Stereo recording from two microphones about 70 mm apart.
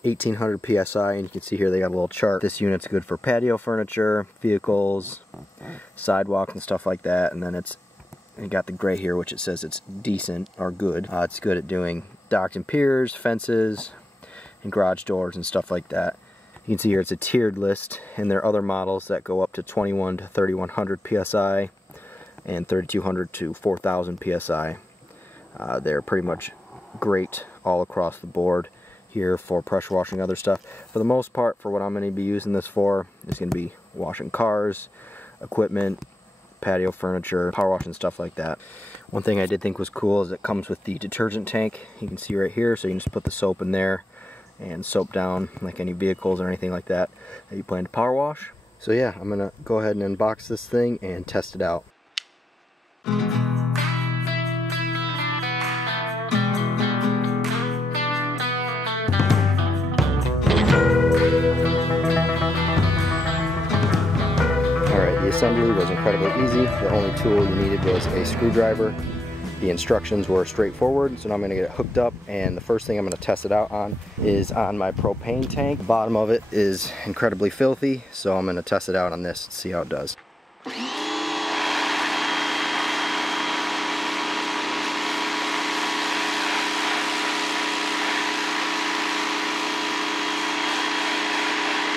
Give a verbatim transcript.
eighteen hundred P S I, and you can see here they got a little chart. This unit's good for patio furniture, vehicles, sidewalks and stuff like that. And then it's you got the gray here, which it says it's decent or good. Uh, it's good at doing docks and piers, fences, and garage doors and stuff like that. You can see here it's a tiered list, and there are other models that go up to twenty-one to thirty-one hundred P S I and thirty-two hundred to four thousand P S I. Uh, they're pretty much great all across the board here for pressure washing and other stuff. For the most part, for what I'm going to be using this for, is going to be washing cars, equipment, patio furniture, power wash and stuff like that. One thing I did think was cool is it comes with the detergent tank. You can see right here, so you can just put the soap in there and soap down like any vehicles or anything like that that you plan to power wash. So yeah, I'm gonna go ahead and unbox this thing and test it out. Alright, the assembly was incredibly easy. The only tool you needed was a screwdriver. The instructions were straightforward, so now I'm going to get it hooked up, and the first thing I'm going to test it out on is on my propane tank. The bottom of it is incredibly filthy, so I'm going to test it out on this and see how it does.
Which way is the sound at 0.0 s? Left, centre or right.
Left.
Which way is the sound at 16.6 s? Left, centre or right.
Left.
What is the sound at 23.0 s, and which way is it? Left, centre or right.
Speech, left.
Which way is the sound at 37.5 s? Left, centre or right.
Centre.